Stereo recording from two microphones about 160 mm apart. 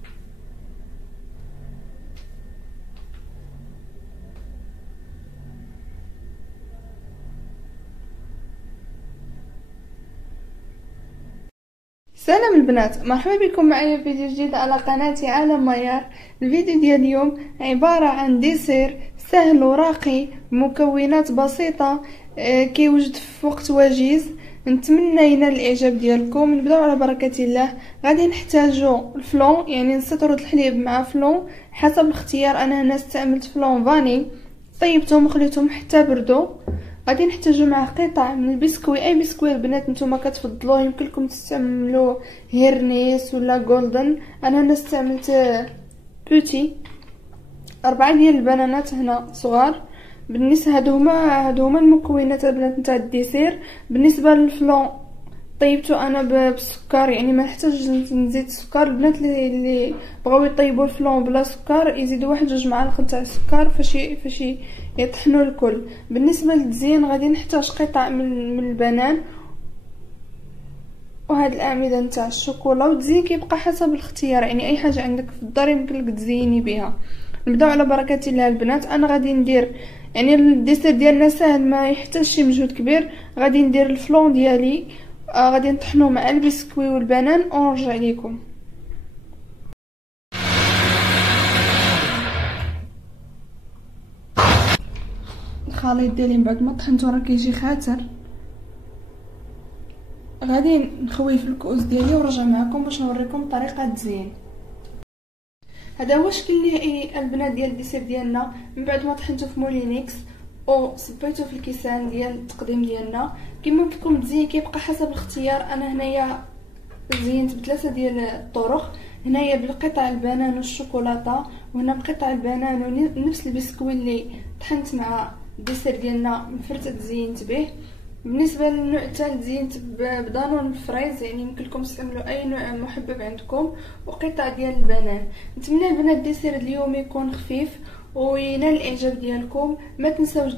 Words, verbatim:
سلام البنات، مرحبا بكم معايا في فيديو جديد على قناتي عالم ميار. الفيديو ديال اليوم عباره عن ديسير سهل وراقي بمكونات بسيطه كيوجد في وقت وجيز. نتمنى ينال الاعجاب ديالكم. نبداو على بركه الله. غادي نحتاجو الفلون، يعني نسطروا الحليب مع فلون حسب الاختيار. انا هنا استعملت فلون فاني، طيبتهم وخليتهم حتى بردوا. غادي نحتاجو مع قطع من البسكوي، اي بسكوي البنات نتوما كتفضلوه. يمكن لكم تستعملوا هيرنيس ولا جولدن، انا هنا استعملت بوتي. اربعه ديال البنانات هنا صغار. بالنسبه هادو هما هادو هما المكونات البنات نتاع الديسير. بالنسبه للفلون طيبته انا بالسكر، يعني ما نحتاج نزيد السكر. البنات اللي اللي بغاو يطيبوا الفلون بلا سكر يزيدوا واحد جوج معالق تاع السكر فاش فاش يطحنوا الكل. بالنسبه للتزيين غادي نحتاج قطع من من البنان وهاد الاعمده نتاع الشوكولا. والتزيين كيبقى حسب الاختيار، يعني اي حاجه عندك في الدار يمكن لك تزيني بها. نبداو على بركه الله البنات. انا غادي ندير يعني الديسير ديالنا ساهل ما يحتاجش شي مجهود كبير. غادي ندير الفلون ديالي، آه غادي نطحنو مع البسكوي والبنان ونرجع لكم. الخليط ديالي من بعد ما طحنتو راه كيجي خاتر. غادي نخويه في الكؤوس ديالي ونرجع معكم باش نوريكم طريقه التزيين. هذا هو الشكل النهائي البنات ديال الديسير ديالنا من بعد ما طحنته في مولينيكس او صبيته في الكيسان ديال التقديم ديالنا. كما قلت لكم التزيين كيبقى حسب الاختيار. انا هنايا زينت بثلاثه ديال الطرق، هنايا بالقطع البنان والشوكولاته، وهنا بقطع البنان ونفس البسكوي اللي طحنت مع الديسير ديالنا مفرته تزينت به. بالنسبه للنوع تاع تزينت بدانون الفريز، يعني يمكن لكم تستعملوا اي نوع محبب عندكم، وقطع ديال البنان. نتمنى البنات الديسير اليوم يكون خفيف وينال الاعجاب ديالكم. ما تنساوش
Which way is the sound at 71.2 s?
10° left (ahead or behind).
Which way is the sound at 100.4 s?
35° right (ahead or behind).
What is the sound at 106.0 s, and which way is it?
A woman's voice, 40° left (ahead or behind).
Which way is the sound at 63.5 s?
Centre (ahead or behind).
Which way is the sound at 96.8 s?
25° right (ahead or behind).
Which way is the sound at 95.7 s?
55° right (ahead or behind).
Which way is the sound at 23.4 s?
Centre (ahead or behind).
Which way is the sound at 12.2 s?
Centre (ahead or behind).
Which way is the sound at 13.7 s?
20° right (ahead or behind).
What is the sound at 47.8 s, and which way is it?
A woman's voice, 10° left (ahead or behind).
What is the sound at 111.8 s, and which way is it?
A woman's voice, 40° left (ahead or behind).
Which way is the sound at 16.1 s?
Centre (ahead or behind).